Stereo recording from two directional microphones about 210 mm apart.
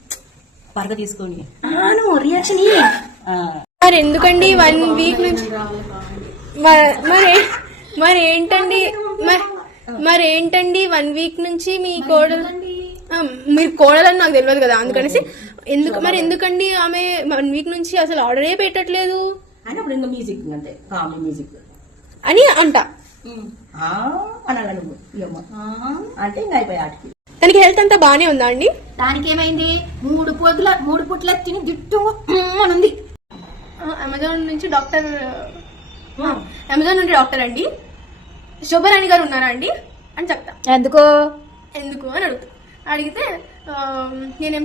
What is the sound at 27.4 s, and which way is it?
A woman's voice, 30° right (ahead or behind).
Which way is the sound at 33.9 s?
15° right (ahead or behind).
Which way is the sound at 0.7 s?
30° left (ahead or behind).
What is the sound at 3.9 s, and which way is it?
A woman's voice, 30° right (ahead or behind).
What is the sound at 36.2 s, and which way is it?
A woman's voice, 15° right (ahead or behind).